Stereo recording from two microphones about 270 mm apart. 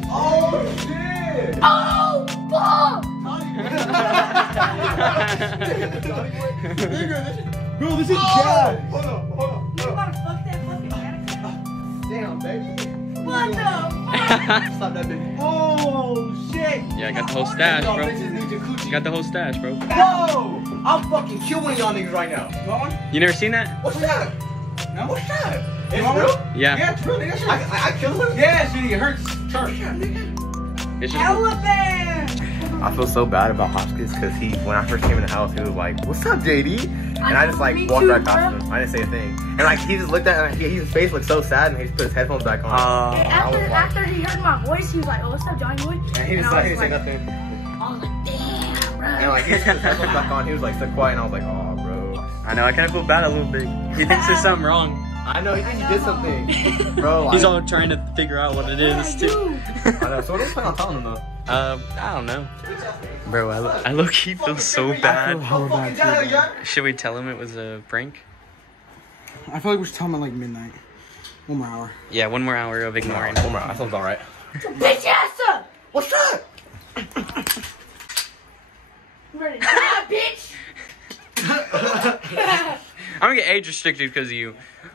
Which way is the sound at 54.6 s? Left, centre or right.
Centre.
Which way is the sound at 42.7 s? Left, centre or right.
Centre.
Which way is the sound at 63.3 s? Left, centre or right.
Centre.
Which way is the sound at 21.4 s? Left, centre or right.
Centre.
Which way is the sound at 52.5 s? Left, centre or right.
Centre.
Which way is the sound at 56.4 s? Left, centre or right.
Right.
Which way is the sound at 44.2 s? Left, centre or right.
Centre.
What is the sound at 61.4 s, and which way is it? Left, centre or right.
Speech, centre.